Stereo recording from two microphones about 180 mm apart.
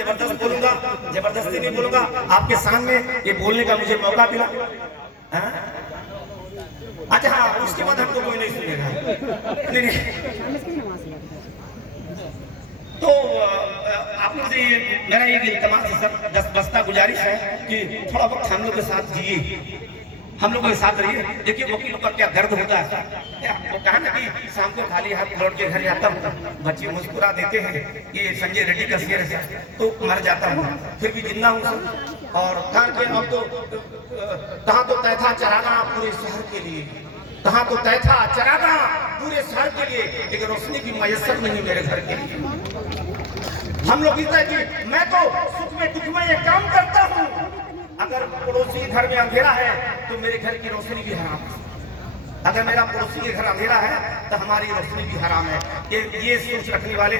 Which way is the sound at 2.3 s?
55° right (ahead or behind).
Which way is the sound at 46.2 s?
60° right (ahead or behind).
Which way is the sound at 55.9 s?
60° right (ahead or behind).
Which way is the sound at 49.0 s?
55° right (ahead or behind).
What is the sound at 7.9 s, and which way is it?
A man's voice, 60° right (ahead or behind).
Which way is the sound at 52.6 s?
55° right (ahead or behind).